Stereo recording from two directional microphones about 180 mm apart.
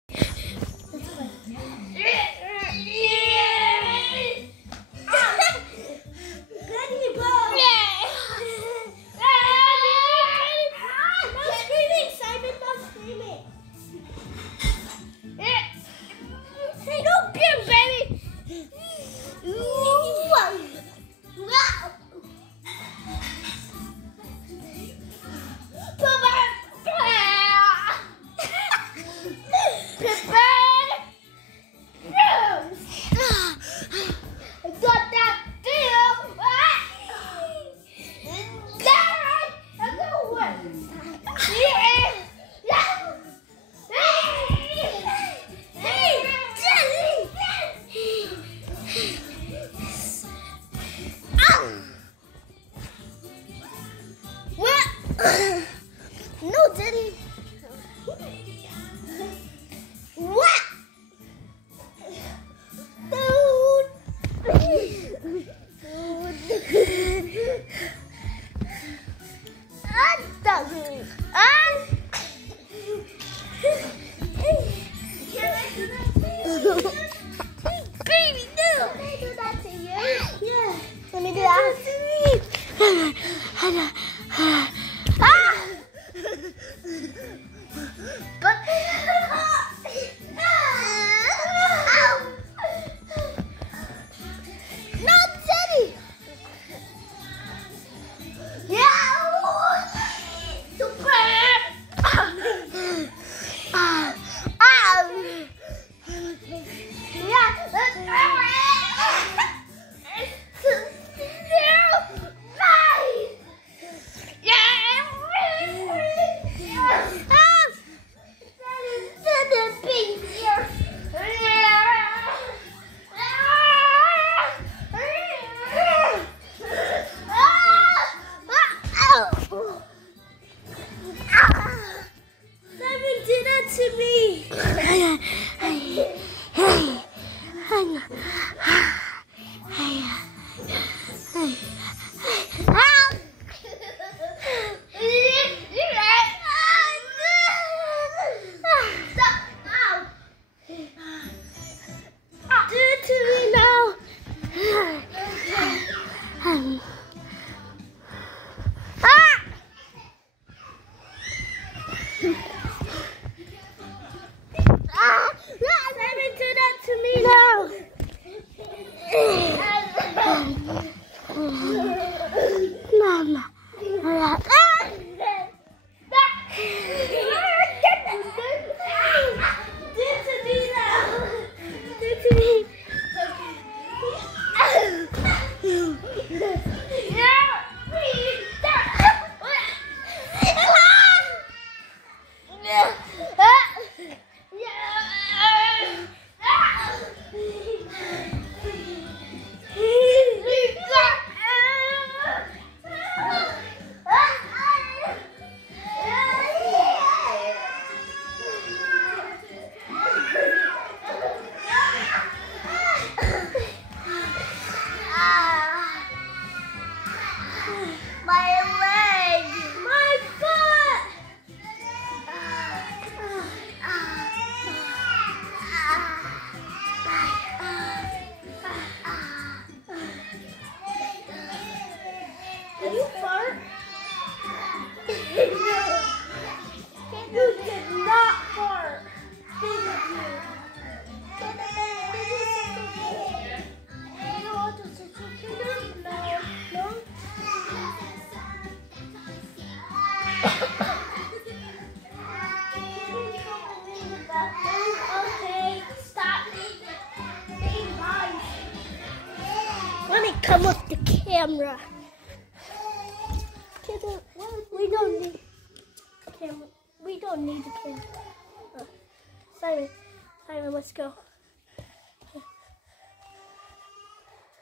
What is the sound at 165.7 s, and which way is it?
Children playing, 25° left (ahead or behind).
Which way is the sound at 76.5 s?
10° left (ahead or behind).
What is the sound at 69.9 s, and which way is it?
Music, 5° left (ahead or behind).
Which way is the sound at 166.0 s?
40° left (ahead or behind).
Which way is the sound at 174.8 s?
50° left (ahead or behind).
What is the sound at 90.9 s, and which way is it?
Babbling, 20° left (ahead or behind).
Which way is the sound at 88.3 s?
20° left (ahead or behind).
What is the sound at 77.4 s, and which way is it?
Music, 5° left (ahead or behind).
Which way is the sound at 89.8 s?
15° left (ahead or behind).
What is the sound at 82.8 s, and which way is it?
Gasp, 20° left (ahead or behind).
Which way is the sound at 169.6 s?
20° left (ahead or behind).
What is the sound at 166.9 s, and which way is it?
Child singing, 50° left (ahead or behind).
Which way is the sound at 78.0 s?
45° left (ahead or behind).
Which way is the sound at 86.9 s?
15° left (ahead or behind).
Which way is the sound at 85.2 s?
15° left (ahead or behind).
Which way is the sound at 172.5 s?
20° left (ahead or behind).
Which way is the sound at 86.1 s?
30° left (ahead or behind).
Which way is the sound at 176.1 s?
30° left (ahead or behind).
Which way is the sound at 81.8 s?
55° left (ahead or behind).